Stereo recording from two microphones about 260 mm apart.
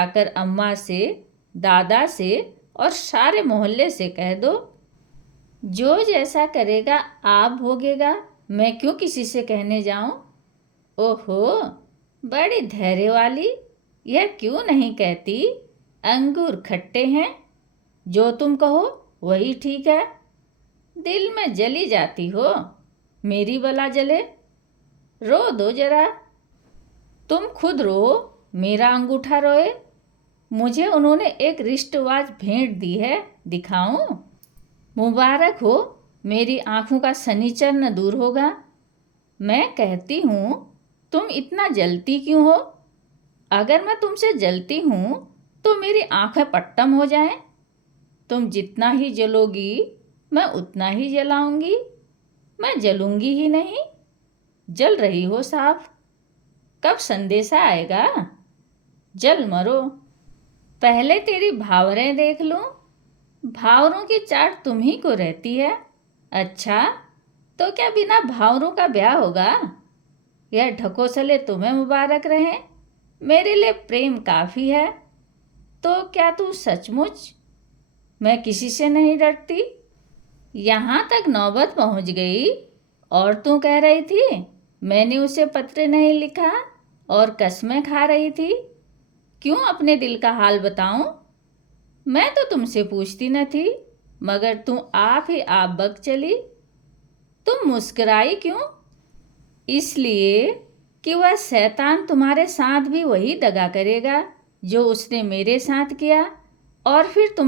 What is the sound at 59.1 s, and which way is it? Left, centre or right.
A woman's voice, right.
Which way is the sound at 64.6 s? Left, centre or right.
Right.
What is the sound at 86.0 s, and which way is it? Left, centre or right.
Speech, right.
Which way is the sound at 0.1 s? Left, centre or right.
Right.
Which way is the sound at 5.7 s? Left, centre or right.
Right.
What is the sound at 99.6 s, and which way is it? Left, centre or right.
Speech, right.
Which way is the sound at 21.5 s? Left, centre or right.
Right.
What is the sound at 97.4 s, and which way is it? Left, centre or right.
Speech, right.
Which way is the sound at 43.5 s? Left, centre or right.
Right.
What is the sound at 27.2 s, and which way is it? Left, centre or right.
Speech, right.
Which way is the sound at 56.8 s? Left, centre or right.
Right.